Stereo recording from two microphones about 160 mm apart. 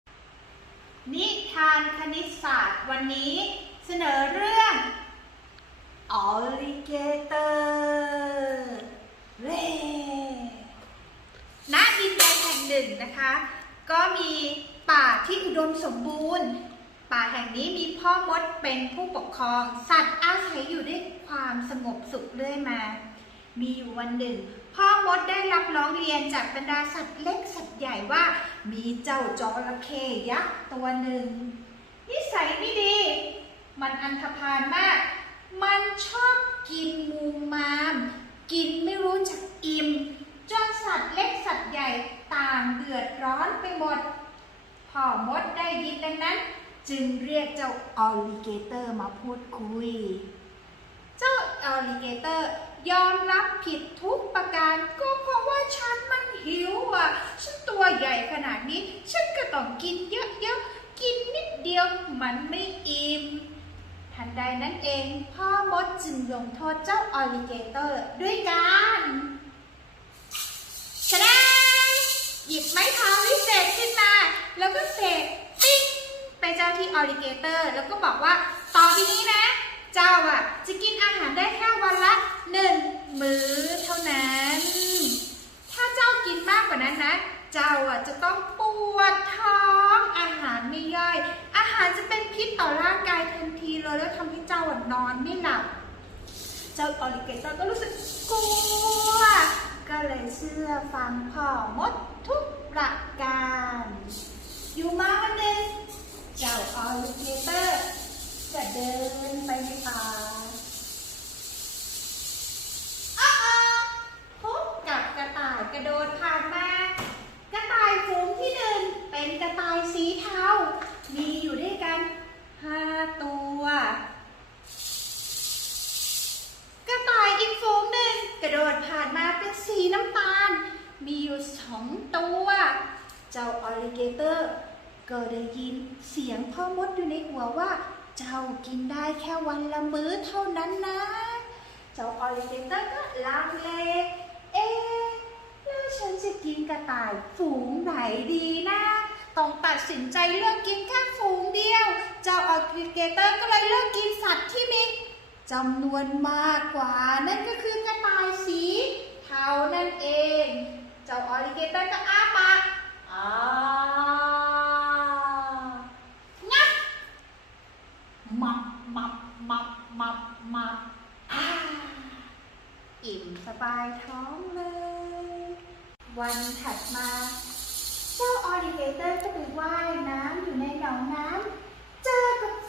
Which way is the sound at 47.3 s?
5° left (ahead or behind).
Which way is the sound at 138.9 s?
Centre (ahead or behind).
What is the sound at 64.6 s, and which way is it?
A woman's voice, 10° left (ahead or behind).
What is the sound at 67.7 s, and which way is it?
A woman's voice, 10° left (ahead or behind).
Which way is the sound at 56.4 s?
10° left (ahead or behind).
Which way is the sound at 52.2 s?
5° left (ahead or behind).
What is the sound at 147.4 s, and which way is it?
A woman's voice, 15° left (ahead or behind).